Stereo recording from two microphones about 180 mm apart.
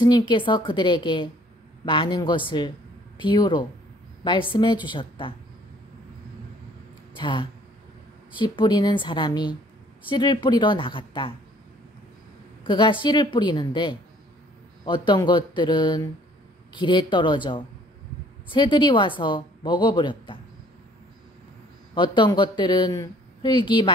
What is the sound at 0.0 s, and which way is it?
Speech, 25° left (ahead or behind).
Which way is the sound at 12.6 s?
25° left (ahead or behind).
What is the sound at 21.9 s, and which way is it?
Speech, 25° left (ahead or behind).